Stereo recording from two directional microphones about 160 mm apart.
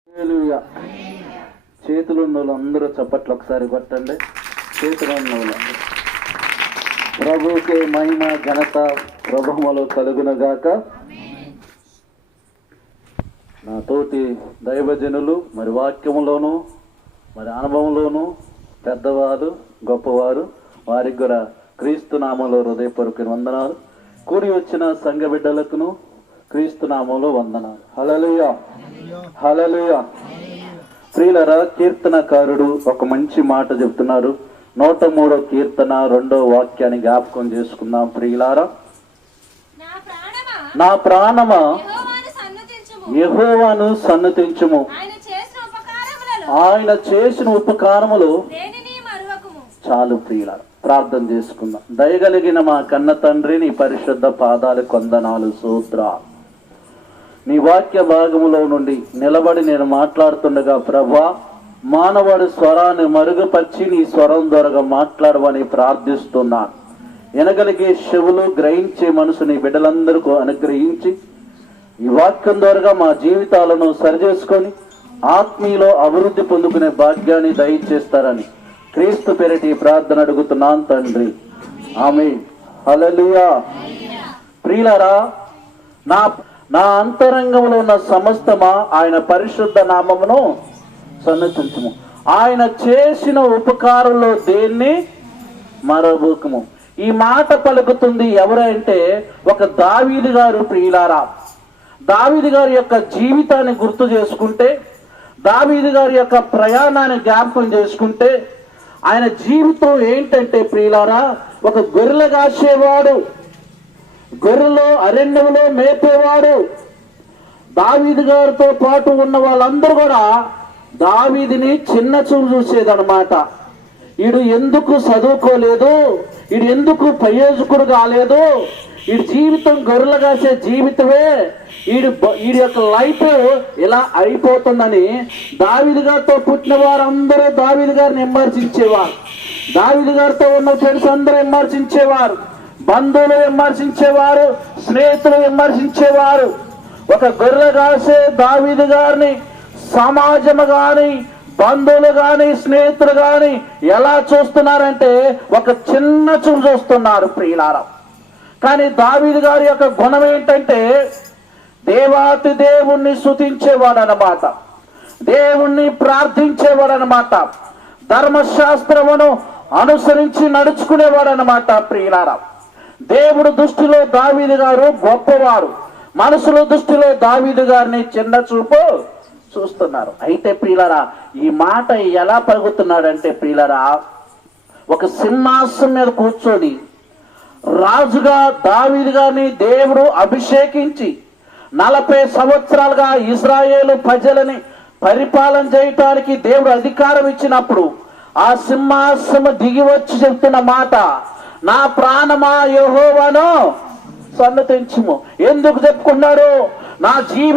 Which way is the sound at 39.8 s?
25° right (ahead or behind).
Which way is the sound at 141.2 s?
20° left (ahead or behind).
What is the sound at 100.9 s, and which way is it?
A man's voice, 15° left (ahead or behind).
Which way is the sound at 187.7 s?
10° left (ahead or behind).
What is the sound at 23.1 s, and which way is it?
Speech, 5° left (ahead or behind).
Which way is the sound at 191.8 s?
10° left (ahead or behind).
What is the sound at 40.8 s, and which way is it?
Speech, 10° left (ahead or behind).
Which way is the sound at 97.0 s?
10° left (ahead or behind).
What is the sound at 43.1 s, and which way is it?
Speech, 10° left (ahead or behind).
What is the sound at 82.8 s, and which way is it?
Speech, 5° left (ahead or behind).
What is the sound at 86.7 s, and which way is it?
Speech, 5° left (ahead or behind).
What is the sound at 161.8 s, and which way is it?
A man's voice, 10° left (ahead or behind).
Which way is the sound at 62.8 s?
10° left (ahead or behind).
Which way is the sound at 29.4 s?
10° left (ahead or behind).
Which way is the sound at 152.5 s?
15° left (ahead or behind).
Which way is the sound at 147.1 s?
10° left (ahead or behind).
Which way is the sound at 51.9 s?
10° left (ahead or behind).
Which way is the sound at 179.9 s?
10° left (ahead or behind).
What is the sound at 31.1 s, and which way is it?
A man's voice, 5° left (ahead or behind).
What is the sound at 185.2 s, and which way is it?
A man's voice, 10° left (ahead or behind).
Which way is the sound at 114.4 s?
30° left (ahead or behind).